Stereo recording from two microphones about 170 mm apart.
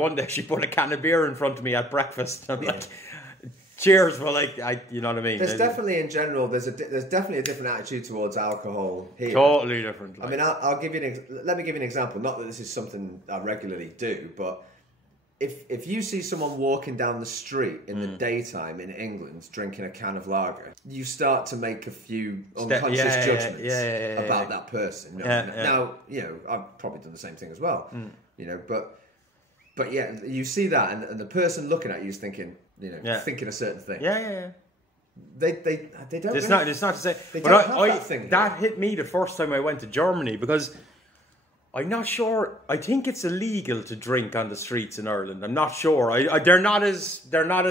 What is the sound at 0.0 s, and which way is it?
Speech, 15° left (ahead or behind).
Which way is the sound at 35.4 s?
50° right (ahead or behind).